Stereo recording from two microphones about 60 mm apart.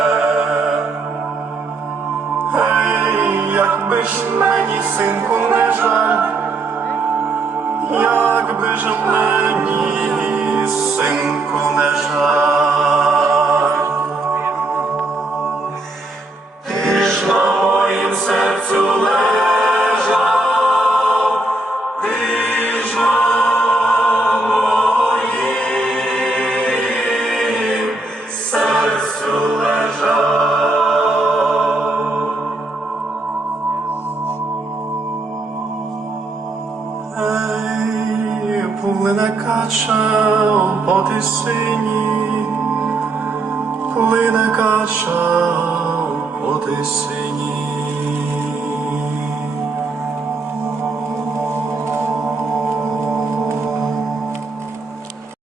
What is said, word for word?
Гей, якби ж мені, синку, не жаль, якби ж мені, синку, не жаль. Ти ж на моїм серцю лежав, ти ж на моїм серцю лежав. Ей, плине кача по Тисині, плине кача по Тисині.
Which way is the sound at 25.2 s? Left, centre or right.
Centre.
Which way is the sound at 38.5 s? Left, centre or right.
Centre.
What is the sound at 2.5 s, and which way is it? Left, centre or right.
Music, right.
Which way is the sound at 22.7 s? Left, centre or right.
Centre.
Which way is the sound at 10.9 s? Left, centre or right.
Centre.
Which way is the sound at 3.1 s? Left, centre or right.
Right.